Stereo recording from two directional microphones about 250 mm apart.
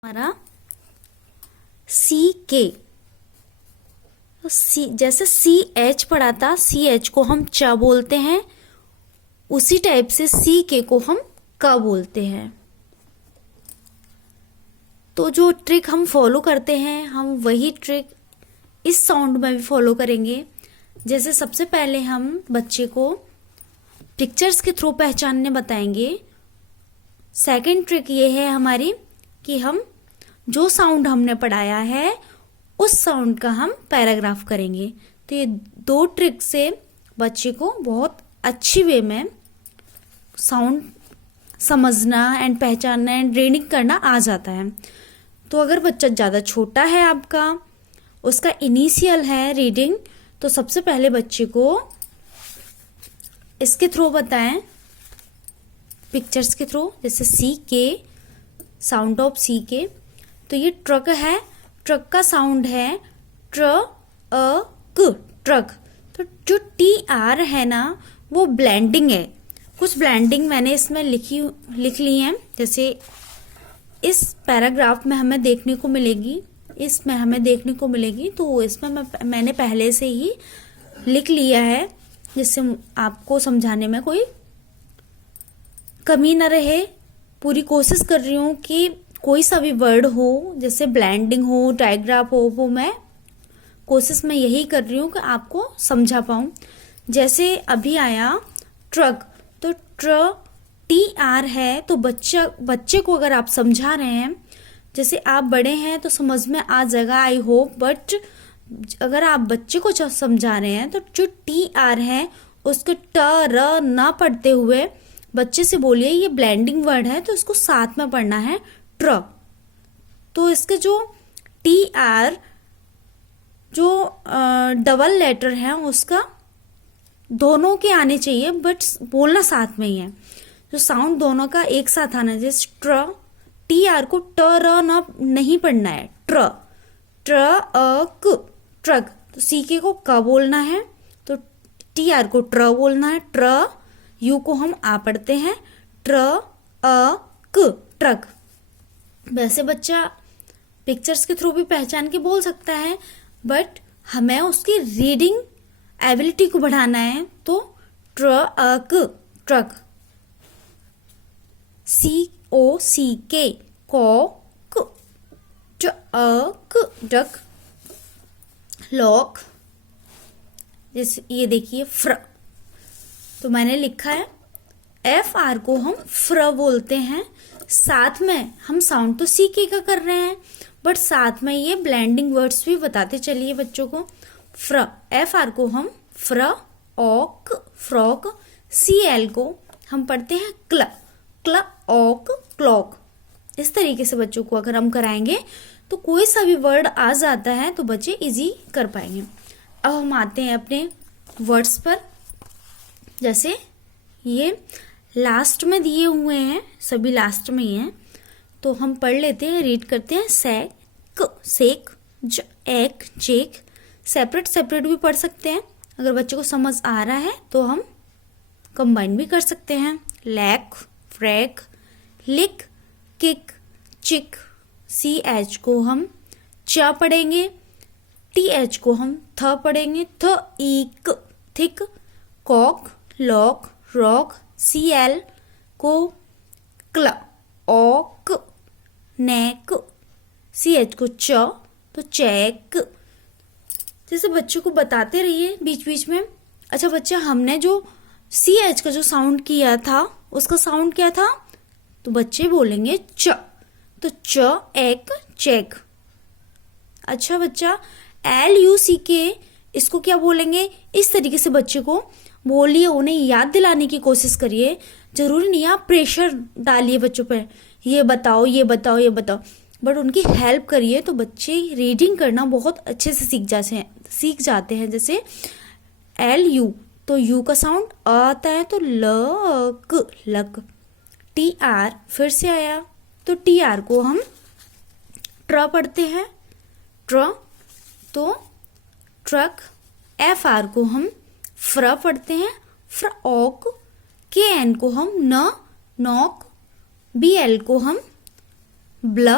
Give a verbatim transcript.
हमारा सी के, तो सी जैसे सी एच पढ़ा था, सी एच को हम च बोलते हैं, उसी टाइप से सी के को हम क बोलते हैं। तो जो ट्रिक हम फॉलो करते हैं, हम वही ट्रिक इस साउंड में भी फॉलो करेंगे। जैसे सबसे पहले हम बच्चे को पिक्चर्स के थ्रू पहचानने बताएंगे। सेकंड ट्रिक ये है हमारी कि हम जो साउंड हमने पढ़ाया है उस साउंड का हम पैराग्राफ करेंगे। तो ये दो ट्रिक से बच्चे को बहुत अच्छी वे में साउंड समझना एंड पहचानना एंड रीडिंग करना आ जाता है। तो अगर बच्चा ज़्यादा छोटा है आपका, उसका इनिशियल है रीडिंग, तो सबसे पहले बच्चे को इसके थ्रू बताएं, पिक्चर्स के थ्रू, जैसे सी के, साउंड ऑफ सी के। तो ये ट्रक है, ट्रक का साउंड है ट्र अ क, ट्रक। तो जो टी आर है ना वो ब्लेंडिंग है, कुछ ब्लेंडिंग मैंने इसमें लिखी लिख ली है। जैसे इस पैराग्राफ में हमें देखने को मिलेगी, इसमें हमें देखने को मिलेगी, तो इसमें मैं मैंने पहले से ही लिख लिया है जिससे आपको समझाने में कोई कमी ना रहे। पूरी कोशिश कर रही हूँ कि कोई सा भी वर्ड हो, जैसे ब्लेंडिंग हो, डायग्राफ हो, वो मैं कोशिश में यही कर रही हूँ कि आपको समझा पाऊँ। जैसे अभी आया ट्रक, तो ट्र टी आर है, तो बच्चा बच्चे को अगर आप समझा रहे हैं, जैसे आप बड़े हैं तो समझ में आ जाएगा आई होप, बट अगर आप बच्चे को समझा रहे हैं तो जो टी आर है उसको ट र ना पढ़ते हुए बच्चे से बोलिए ये ब्लेंडिंग वर्ड है तो इसको साथ में पढ़ना है ट्र। तो इसके जो टी आर जो डबल लेटर है उसका दोनों के आने चाहिए, बट बोलना साथ में ही है। जो साउंड दोनों का एक साथ आना, जैसे ट्र, टी आर को ट र ना नहीं पढ़ना है, ट्र ट्र अ क, ट्रक। तो सी के को क बोलना है, तो टी आर को ट्र बोलना है, ट्र। यू को हम आ पढ़ते हैं, ट्र अ क, ट्रक। वैसे बच्चा पिक्चर्स के थ्रू भी पहचान के बोल सकता है, बट हमें उसकी रीडिंग एबिलिटी को बढ़ाना है, तो ट्र अ क, ट्रक। सी ओ सी के, को क, ट अ क, डक। लॉक, जैसे ये देखिए फ्र, तो मैंने लिखा है एफ आर को हम फ्र बोलते हैं। साथ में हम साउंड तो सी के का कर रहे हैं, बट साथ में ये ब्लेंडिंग वर्ड्स भी बताते चलिए बच्चों को। फ्र, एफ आर को हम फ्र, ऑक, फ्रॉक। सी एल को हम पढ़ते हैं क्ल, क्ल ऑक, क्लॉक। इस तरीके से बच्चों को अगर हम कराएंगे तो कोई सा भी वर्ड आ जाता है तो बच्चे इजी कर पाएंगे। अब हम आते हैं अपने वर्ड्स पर। जैसे ये लास्ट में दिए हुए हैं, सभी लास्ट में ही हैं, तो हम पढ़ लेते हैं, रीड करते हैं। सेक, सेक, ज, एक, जेक। सेपरेट सेपरेट भी पढ़ सकते हैं, अगर बच्चे को समझ आ रहा है तो हम कंबाइन भी कर सकते हैं। लैक, फ्रैक, लिक, किक, चिक। सी एच को हम च पढ़ेंगे, टी एच को हम थ पढ़ेंगे, थ ईक, thick. Kock, lock, rock. C L को क्ल, ऑक, नेक। सी एच को च, तो चेक। जैसे बच्चों को बताते रहिए बीच बीच में। अच्छा बच्चा, हमने जो सी एच का जो साउंड किया था उसका साउंड क्या था, तो बच्चे बोलेंगे च, तो च एक, चेक। अच्छा बच्चा, एल यू सी के, इसको क्या बोलेंगे, इस तरीके से बच्चे को बोलिए, उन्हें याद दिलाने की कोशिश करिए। जरूरी नहीं आप प्रेशर डालिए बच्चों पे, ये बताओ ये बताओ ये बताओ, बट उनकी हेल्प करिए तो बच्चे रीडिंग करना बहुत अच्छे से सीख जाते हैं सीख जाते हैं जैसे एल यू, तो यू का साउंड आता है तो लक, लक। टी आर फिर से आया, तो टी आर को हम ट्र पढ़ते हैं, ट्र, तो ट्रक। एफ आर को हम फ्र पढ़ते हैं, फ्रॉक। के एन को हम न, नॉक। बी एल को हम ब्ल,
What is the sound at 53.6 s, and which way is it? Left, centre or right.
A woman's voice, left.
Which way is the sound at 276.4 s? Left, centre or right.
Left.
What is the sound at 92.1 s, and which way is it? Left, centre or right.
A woman's voice, left.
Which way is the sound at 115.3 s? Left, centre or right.
Left.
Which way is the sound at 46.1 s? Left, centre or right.
Left.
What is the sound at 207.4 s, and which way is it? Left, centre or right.
A woman's voice, left.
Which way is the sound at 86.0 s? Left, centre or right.
Left.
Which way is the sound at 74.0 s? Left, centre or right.
Left.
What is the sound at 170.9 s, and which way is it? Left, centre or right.
A woman's voice, left.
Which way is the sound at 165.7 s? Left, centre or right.
Left.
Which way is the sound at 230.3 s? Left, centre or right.
Left.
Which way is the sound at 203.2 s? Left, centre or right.
Left.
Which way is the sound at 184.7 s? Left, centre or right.
Left.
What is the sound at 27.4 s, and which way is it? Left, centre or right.
A woman's voice, left.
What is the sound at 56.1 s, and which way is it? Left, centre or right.
A woman's voice, left.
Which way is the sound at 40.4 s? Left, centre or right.
Left.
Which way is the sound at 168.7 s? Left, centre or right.
Left.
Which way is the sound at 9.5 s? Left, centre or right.
Left.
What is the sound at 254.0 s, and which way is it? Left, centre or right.
A woman's voice, left.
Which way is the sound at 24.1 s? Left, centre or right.
Left.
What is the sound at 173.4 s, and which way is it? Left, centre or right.
A woman's voice, left.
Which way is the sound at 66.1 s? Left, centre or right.
Left.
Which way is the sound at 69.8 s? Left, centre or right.
Left.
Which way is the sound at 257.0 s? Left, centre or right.
Left.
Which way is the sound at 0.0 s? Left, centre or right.
Left.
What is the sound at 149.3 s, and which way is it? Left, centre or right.
A woman's voice, left.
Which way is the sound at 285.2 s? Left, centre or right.
Left.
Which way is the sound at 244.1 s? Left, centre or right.
Left.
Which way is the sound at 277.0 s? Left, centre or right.
Left.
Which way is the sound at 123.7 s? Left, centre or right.
Left.